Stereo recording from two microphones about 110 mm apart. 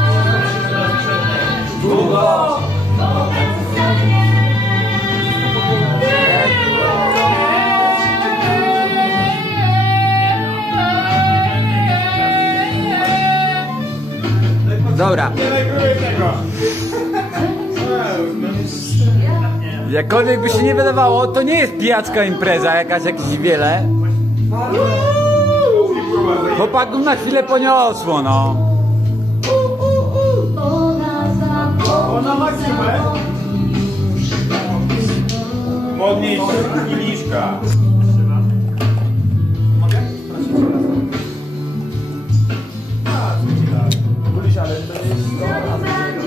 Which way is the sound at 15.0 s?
Centre (ahead or behind).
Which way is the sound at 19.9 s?
25° right (ahead or behind).